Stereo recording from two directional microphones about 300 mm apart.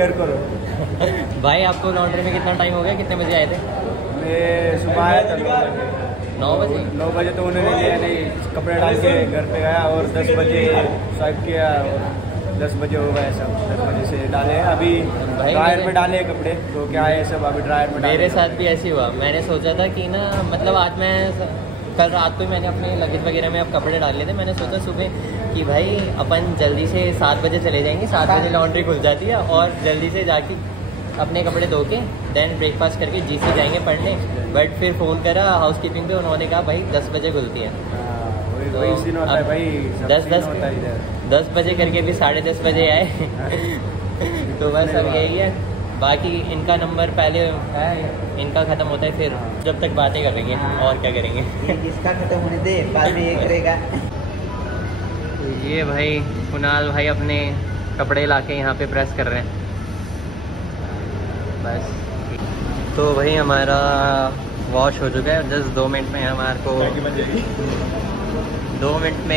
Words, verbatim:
भाई आपको लॉन्ड्री में कितना टाइम हो गया, कितने बजे आए थे? मैं सुबह आया था नौ बजे नौ बजे तो उन्होंने लिया नहीं, कपड़े डाल के घर पे गया और दस बजे स्वाइप किया और दस बजे हो गए सब, दस बजे से डाले अभी ड्रायर में डाले कपड़े तो क्या है सब अभी ड्रायर में। मेरे साथ भी ऐसे हुआ, मैंने सोचा था कि ना मतलब आज मैं कल रात को मैंने अपने लगेज वगैरह में अब कपड़े डाल लिए थे, मैंने सोचा सुबह कि भाई अपन जल्दी से सात बजे चले जाएंगे, सात बजे लॉन्ड्री खुल जाती है और जल्दी से जाके अपने कपड़े धो के देन ब्रेकफास्ट करके जी सी जाएंगे पढ़ने। बट फिर फ़ोन करा हाउस कीपिंग पे, उन्होंने कहा भाई दस बजे खुलती है, तो अब भाई दस दस दस बजे करके भी साढ़े दस बजे आए तो बस अब यही है। बाकी इनका नंबर पहले इनका ख़त्म होता है, फिर जब तक बातें करेंगे और क्या करेंगे। इसका ख़त्म होने दे, बाद में ये करेगा। तो ये भाई कुणाल भाई अपने कपड़े लाके यहाँ पे प्रेस कर रहे हैं बस। तो भाई हमारा वॉश हो चुका है, जस्ट दो मिनट में हमारे को दो मिनट में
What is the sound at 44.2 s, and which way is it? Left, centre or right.
Speech, centre.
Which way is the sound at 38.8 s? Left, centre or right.
Centre.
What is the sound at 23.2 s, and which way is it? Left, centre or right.
Speech, centre.